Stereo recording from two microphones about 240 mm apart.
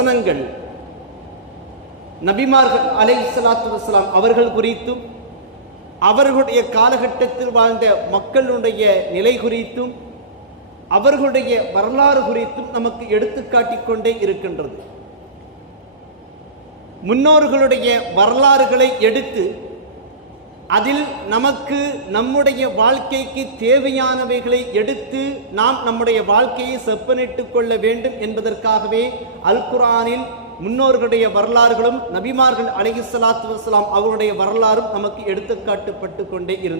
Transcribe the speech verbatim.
வசனங்கள் நபிமார்கள் அலைஹிஸ்ஸலாத்து வஸ்ஸலாம் அவர்கள் குறித்தும் அவர்களுடைய காலகட்டத்தில் வாழ்ந்த மக்களுடைய நிலை குறித்தும் அவர்களுடைய வரலாறு குறித்தும் நமக்கு எடுத்துக்காட்டிக் கொண்டே இருக்கின்றது. முன்னோர்களுடைய வரலாறுகளை எடுத்து அதில் நமக்கு நம்முடைய வாழ்க்கைக்கு தேவையானவைகளை எடுத்து நாம் நம்முடைய வாழ்க்கையை செப்பனிட்டுக் கொள்ள வேண்டும் என்பதற்காகவே அல் குர்ஆனில் முன்னோர்களுடைய வரலாறுகளும் நபிமார்கள் அலைஹிஸ்ஸலாத்து வஸ்ஸலாம் அவருடைய வரலாறும் நமக்கு எடுத்துக்காட்டப்பட்டு கொண்டே இருந்தது.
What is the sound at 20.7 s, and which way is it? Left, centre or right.
A man's voice, right.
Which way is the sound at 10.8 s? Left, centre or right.
Right.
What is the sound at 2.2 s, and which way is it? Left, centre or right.
A man's voice, right.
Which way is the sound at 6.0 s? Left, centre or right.
Right.